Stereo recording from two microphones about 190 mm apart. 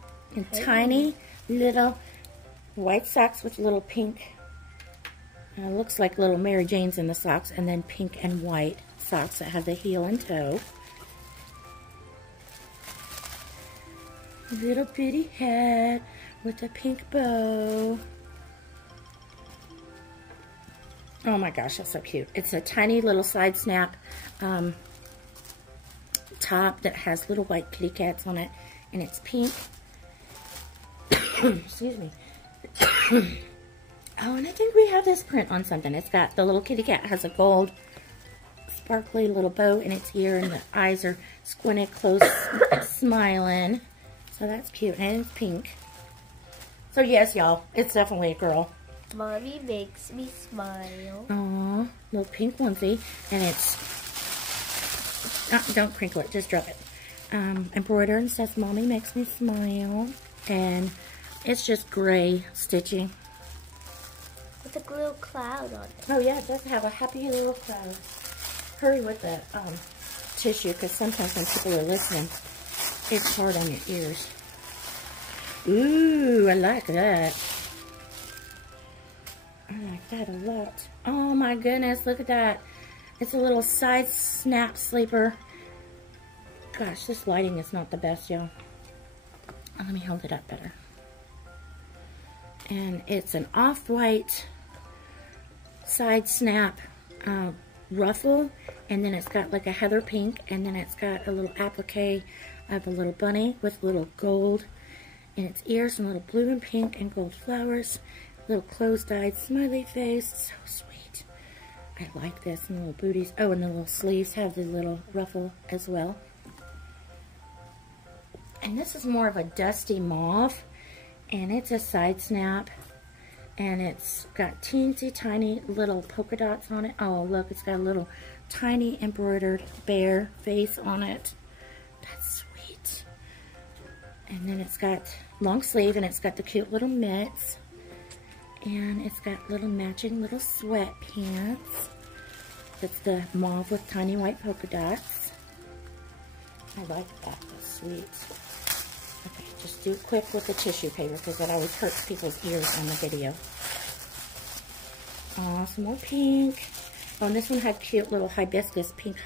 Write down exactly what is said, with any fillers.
And hey. Tiny little white socks with little pink, uh, looks like little Mary Janes in the socks, and then pink and white socks that have the heel and toe. Little bitty hat with a pink bow. Oh my gosh, that's so cute. It's a tiny little side snap um, top that has little white kitty cats on it, and it's pink. Excuse me. Oh, and I think we have this print on something. It's got the little kitty cat has a gold sparkly little bow in its ear, and the eyes are squinted close, smiling. So that's cute, and it's pink. So yes, y'all, it's definitely a girl. Mommy makes me smile. Aww, little pink onesie, and it's, oh, don't crinkle it, just drop it. Um, embroidered and says, Mommy makes me smile, and it's just gray stitching. With a little cloud on it. Oh yeah, it does have a happy little cloud. Hurry with the um, tissue, because sometimes when people are listening, it's hard on your ears. Ooh, I like that. I like that a lot. Oh my goodness, look at that. It's a little side snap sleeper. Gosh, this lighting is not the best, y'all. Oh, let me hold it up better. And it's an off-white side snap uh, ruffle, and then it's got like a heather pink, and then it's got a little applique of a little bunny with little gold in its ears, and little blue and pink and gold flowers, little closed-eyed smiley face. So sweet. I like this. And the little booties. Oh, and the little sleeves have the little ruffle as well. And this is more of a dusty mauve, and it's a side snap, and it's got teensy tiny little polka dots on it. Oh, look, it's got a little tiny embroidered bear face on it. That's sweet. And then it's got long sleeve, and it's got the cute little mitts, and it's got little matching little sweatpants. That's the mauve with tiny white polka dots. I like that. That's sweet. Okay, just do it quick with the tissue paper, because that always hurts people's ears on the video. Aw, some more pink. Oh, and this one had cute little hibiscus pink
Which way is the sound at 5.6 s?
45° left (ahead or behind).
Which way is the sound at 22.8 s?
50° left (ahead or behind).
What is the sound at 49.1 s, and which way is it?
Speech, 5° right (ahead or behind).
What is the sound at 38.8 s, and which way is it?
A woman's voice, 40° left (ahead or behind).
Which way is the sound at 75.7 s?
50° left (ahead or behind).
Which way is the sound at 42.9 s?
60° left (ahead or behind).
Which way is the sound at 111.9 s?
50° left (ahead or behind).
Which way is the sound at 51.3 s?
55° left (ahead or behind).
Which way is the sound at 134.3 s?
50° left (ahead or behind).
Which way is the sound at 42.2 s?
10° right (ahead or behind).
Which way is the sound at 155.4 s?
50° left (ahead or behind).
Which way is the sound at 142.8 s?
45° left (ahead or behind).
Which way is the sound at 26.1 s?
50° left (ahead or behind).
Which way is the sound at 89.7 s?
60° left (ahead or behind).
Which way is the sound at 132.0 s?
50° left (ahead or behind).